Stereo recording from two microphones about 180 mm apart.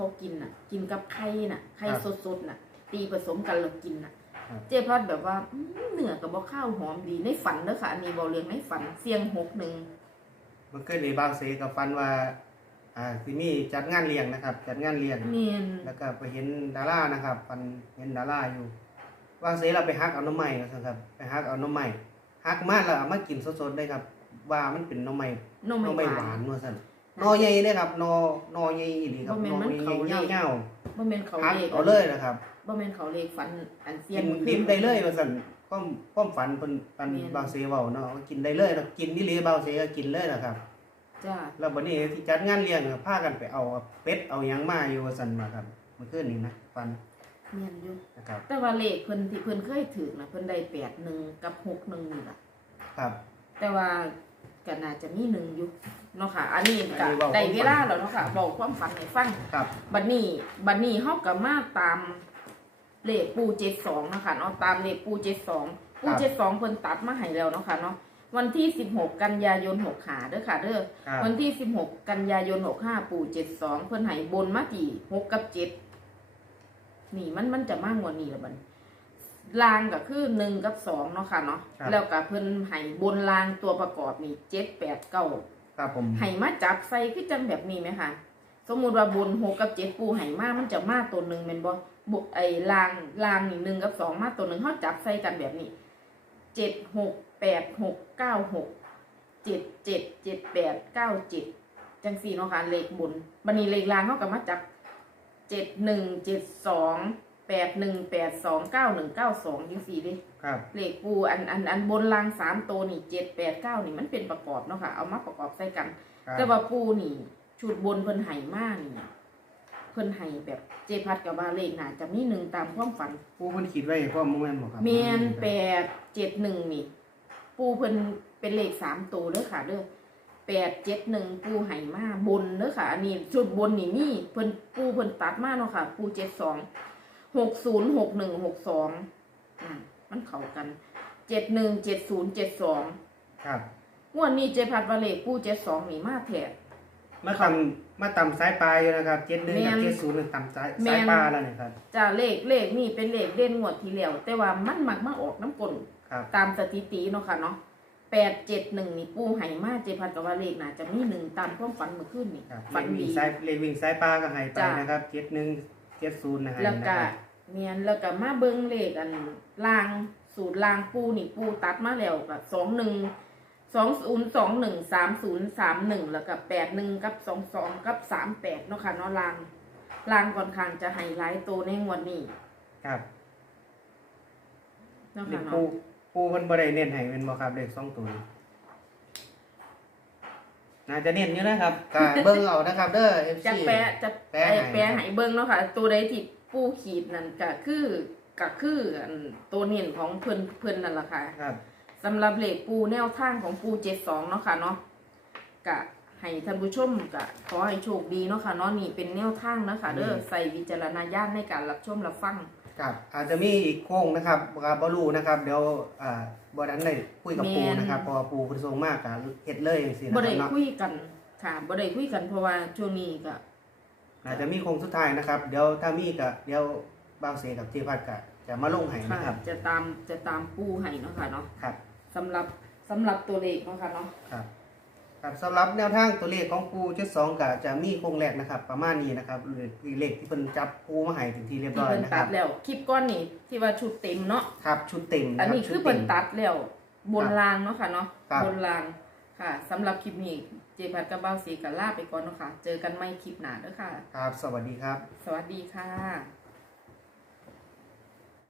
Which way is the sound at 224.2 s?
15° left (ahead or behind).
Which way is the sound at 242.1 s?
10° right (ahead or behind).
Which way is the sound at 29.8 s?
15° left (ahead or behind).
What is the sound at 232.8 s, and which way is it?
Speech, 10° right (ahead or behind).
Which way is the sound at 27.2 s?
15° left (ahead or behind).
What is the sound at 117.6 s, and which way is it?
Speech, 10° right (ahead or behind).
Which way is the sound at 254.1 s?
15° left (ahead or behind).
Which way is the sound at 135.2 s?
10° right (ahead or behind).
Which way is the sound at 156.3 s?
10° right (ahead or behind).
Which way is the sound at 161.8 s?
10° right (ahead or behind).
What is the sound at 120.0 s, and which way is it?
Speech, 10° right (ahead or behind).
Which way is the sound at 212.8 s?
15° left (ahead or behind).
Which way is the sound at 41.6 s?
15° left (ahead or behind).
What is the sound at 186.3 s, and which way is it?
A man's voice, 10° left (ahead or behind).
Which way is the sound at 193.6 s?
10° right (ahead or behind).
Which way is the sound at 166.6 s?
10° right (ahead or behind).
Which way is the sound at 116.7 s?
10° right (ahead or behind).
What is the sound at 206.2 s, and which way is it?
Speech, 10° right (ahead or behind).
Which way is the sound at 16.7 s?
15° left (ahead or behind).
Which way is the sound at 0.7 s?
10° right (ahead or behind).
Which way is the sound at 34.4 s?
15° left (ahead or behind).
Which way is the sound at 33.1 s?
10° right (ahead or behind).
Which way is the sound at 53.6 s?
10° right (ahead or behind).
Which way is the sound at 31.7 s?
15° left (ahead or behind).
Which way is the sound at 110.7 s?
10° right (ahead or behind).